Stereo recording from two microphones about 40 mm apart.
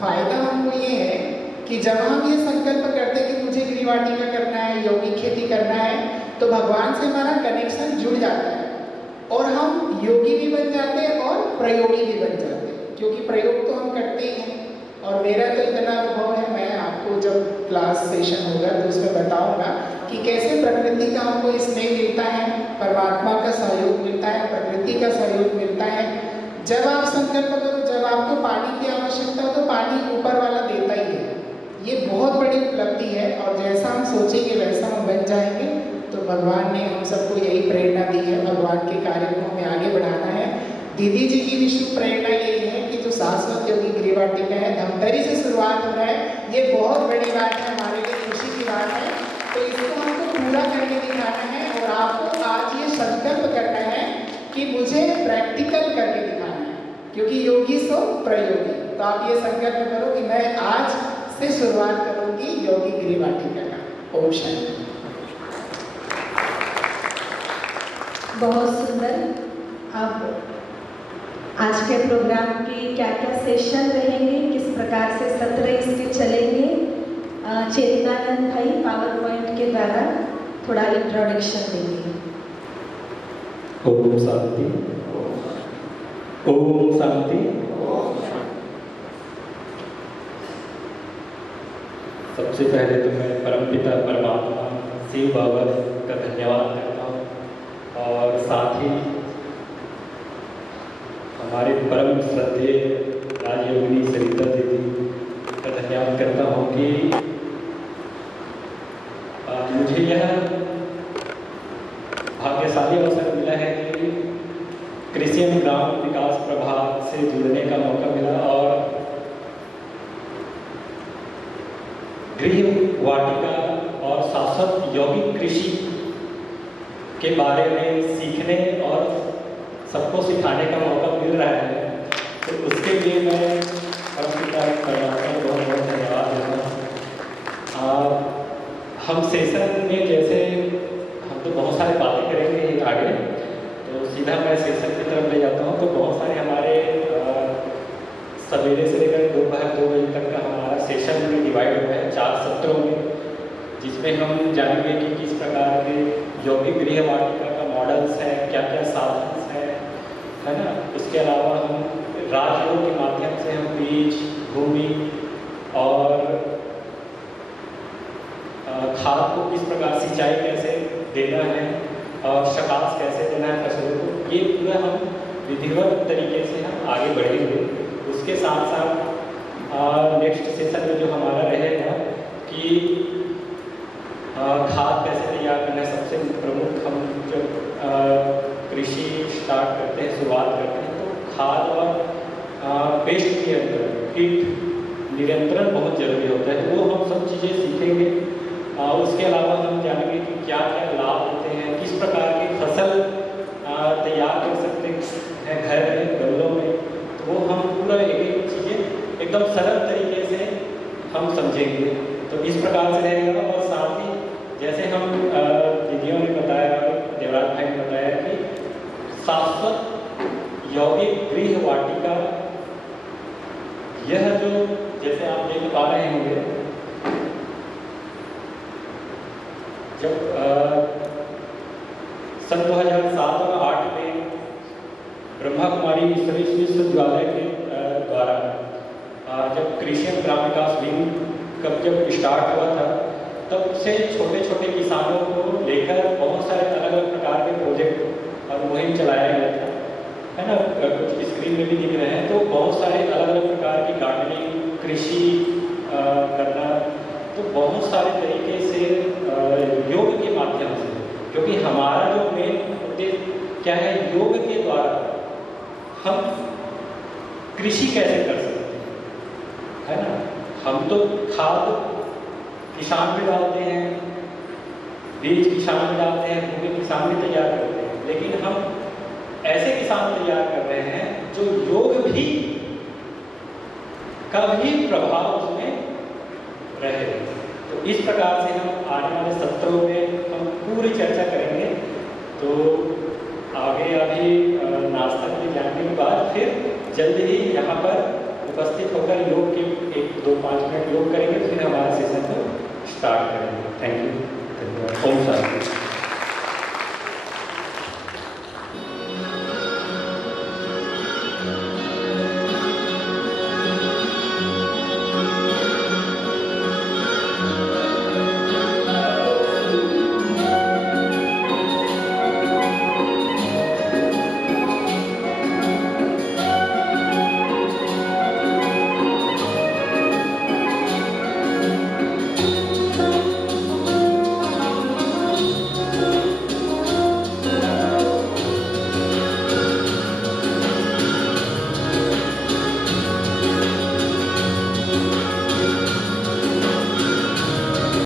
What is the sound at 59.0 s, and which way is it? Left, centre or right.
Speech, left.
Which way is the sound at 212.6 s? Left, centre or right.
Centre.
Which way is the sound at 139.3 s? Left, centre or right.
Left.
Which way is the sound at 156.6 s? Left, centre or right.
Left.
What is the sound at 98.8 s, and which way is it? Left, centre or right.
A man's voice, centre.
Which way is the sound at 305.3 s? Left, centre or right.
Centre.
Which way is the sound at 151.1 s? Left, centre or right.
Centre.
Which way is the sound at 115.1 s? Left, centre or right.
Left.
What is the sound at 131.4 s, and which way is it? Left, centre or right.
Speech, centre.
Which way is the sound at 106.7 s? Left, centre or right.
Left.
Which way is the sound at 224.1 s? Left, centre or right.
Left.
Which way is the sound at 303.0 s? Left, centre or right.
Left.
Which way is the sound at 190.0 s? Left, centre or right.
Left.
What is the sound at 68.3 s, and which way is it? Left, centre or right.
Speech, centre.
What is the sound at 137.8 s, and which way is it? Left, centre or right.
Speech, centre.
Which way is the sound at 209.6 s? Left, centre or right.
Centre.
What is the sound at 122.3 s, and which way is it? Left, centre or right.
A man's voice, left.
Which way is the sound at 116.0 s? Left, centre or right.
Centre.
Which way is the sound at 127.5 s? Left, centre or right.
Centre.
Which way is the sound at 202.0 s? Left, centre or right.
Left.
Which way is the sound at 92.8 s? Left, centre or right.
Centre.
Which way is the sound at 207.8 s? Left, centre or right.
Left.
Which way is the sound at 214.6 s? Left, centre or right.
Left.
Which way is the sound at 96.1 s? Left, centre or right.
Left.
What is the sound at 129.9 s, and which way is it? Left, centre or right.
A man's voice, centre.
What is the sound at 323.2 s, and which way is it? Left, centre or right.
Music, left.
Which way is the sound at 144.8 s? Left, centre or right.
Centre.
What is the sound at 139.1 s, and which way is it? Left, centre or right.
Speech, left.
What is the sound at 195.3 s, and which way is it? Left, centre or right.
A man's voice, left.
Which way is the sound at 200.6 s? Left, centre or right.
Centre.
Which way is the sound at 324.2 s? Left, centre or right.
Left.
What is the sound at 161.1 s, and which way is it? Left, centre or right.
A man's voice, centre.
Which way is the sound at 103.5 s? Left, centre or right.
Centre.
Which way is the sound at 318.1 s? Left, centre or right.
Left.